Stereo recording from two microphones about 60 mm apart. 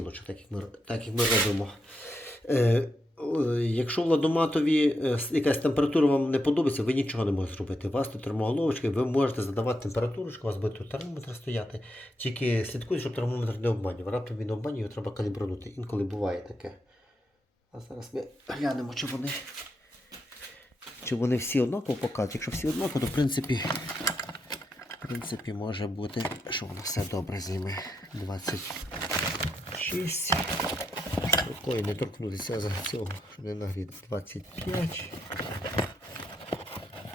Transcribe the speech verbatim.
Так як ми, так як ми робимо. Е, якщо в ладоматові якась температура вам не подобається, ви нічого не можете зробити. У вас тут термоголовочки, ви можете задавати температуру, у вас буде тут термометр стояти. Тільки слідкуйте, щоб термометр не обманював. Раптом він обманює, його треба калібрувати. Інколи буває таке. А зараз ми глянемо, чи вони, чи вони всі однаково показують. Якщо всі однаково, то в принципі, в принципі може бути, що воно все добре зніме. двадцять шість. Рукою не торкнутися за цього, щоб не нагріти. двадцять п'ять.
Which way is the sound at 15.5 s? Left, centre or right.
Left.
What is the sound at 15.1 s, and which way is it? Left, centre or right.
Speech, left.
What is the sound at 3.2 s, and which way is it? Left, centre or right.
A man's voice, left.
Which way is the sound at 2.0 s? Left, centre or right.
Left.